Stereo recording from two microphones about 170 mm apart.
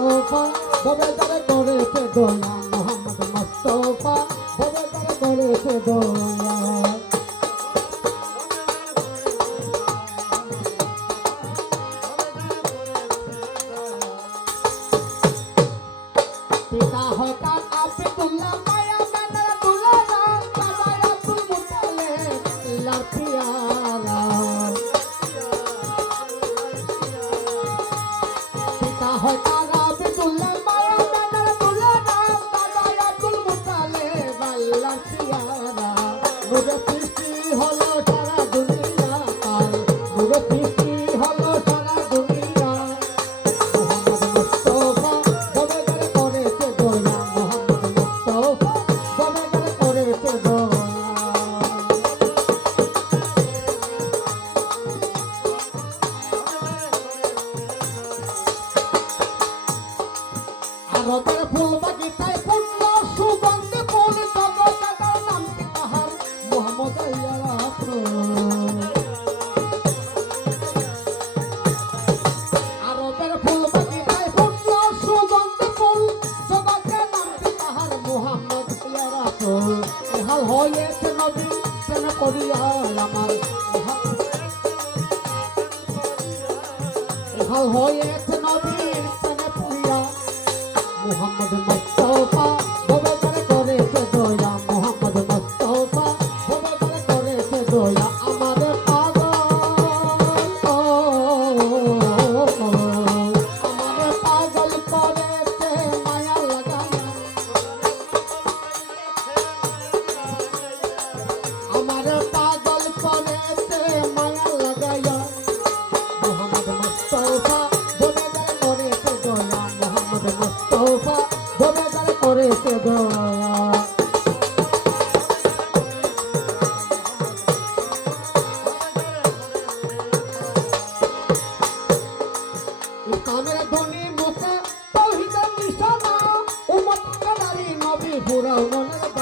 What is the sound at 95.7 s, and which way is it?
Music, 25° left (ahead or behind).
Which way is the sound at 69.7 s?
25° left (ahead or behind).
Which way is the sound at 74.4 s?
25° left (ahead or behind).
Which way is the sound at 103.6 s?
25° left (ahead or behind).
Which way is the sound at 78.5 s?
25° left (ahead or behind).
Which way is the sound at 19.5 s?
25° left (ahead or behind).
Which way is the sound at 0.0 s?
25° left (ahead or behind).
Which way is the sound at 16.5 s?
25° left (ahead or behind).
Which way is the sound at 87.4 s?
25° left (ahead or behind).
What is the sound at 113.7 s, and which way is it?
Music, 20° left (ahead or behind).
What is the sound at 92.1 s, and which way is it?
Music, 25° left (ahead or behind).